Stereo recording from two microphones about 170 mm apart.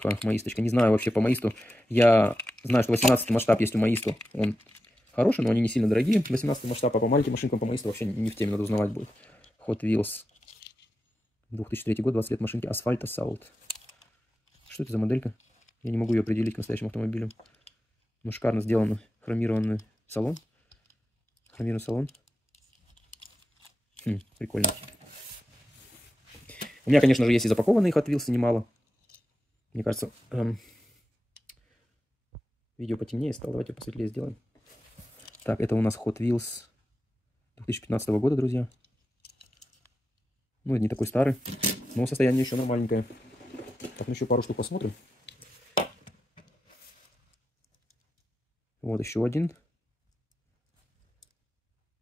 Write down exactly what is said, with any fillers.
Маисточка. Не знаю вообще по Маисту. Я знаю, что восемнадцатый масштаб есть у Маисту. Он хороший, но они не сильно дорогие. восемнадцатый масштаб, а по маленьким машинкам по Маисту вообще не в теме, надо узнавать будет. Hot Wheels. две тысячи третий год, двадцать лет машинки. Асфальт Assault. Что это за моделька? Я не могу ее определить к настоящему автомобилю. Ну, шикарно сделано. Хромированный салон. Хромированный салон. Хм, прикольно. У меня, конечно же, есть и запакованные Hot Wheels немало. Мне кажется, эм, видео потемнее стало. Давайте посветлее сделаем. Так, это у нас Hot Wheels две тысячи пятнадцатого года, друзья. Ну, это не такой старый, но состояние еще нормальненькое. Так, ну еще пару штук посмотрим. Вот еще один.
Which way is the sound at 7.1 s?
70° left (ahead or behind).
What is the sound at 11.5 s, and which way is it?
Speech, 10° left (ahead or behind).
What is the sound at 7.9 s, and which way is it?
Speech, 15° left (ahead or behind).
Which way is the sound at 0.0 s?
10° left (ahead or behind).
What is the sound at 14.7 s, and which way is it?
Speech, 10° left (ahead or behind).